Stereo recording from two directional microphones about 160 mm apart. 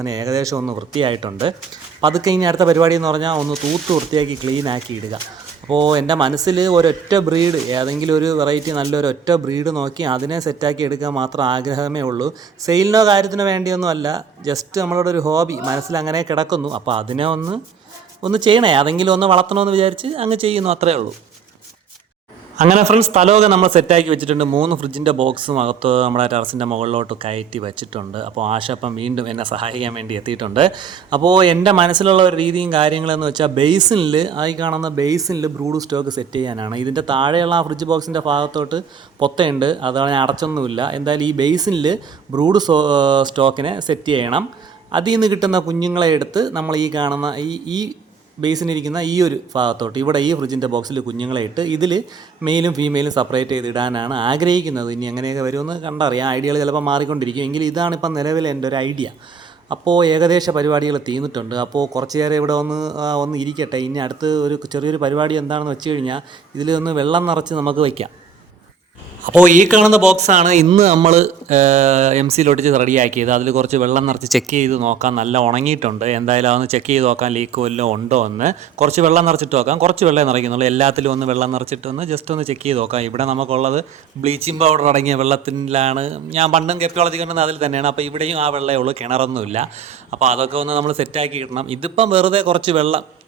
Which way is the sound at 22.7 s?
40° right (ahead or behind).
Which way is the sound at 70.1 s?
45° right (ahead or behind).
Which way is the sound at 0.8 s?
30° right (ahead or behind).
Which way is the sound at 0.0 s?
20° right (ahead or behind).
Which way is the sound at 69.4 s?
55° right (ahead or behind).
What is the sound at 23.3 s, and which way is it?
Speech, 40° right (ahead or behind).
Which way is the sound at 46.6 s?
25° right (ahead or behind).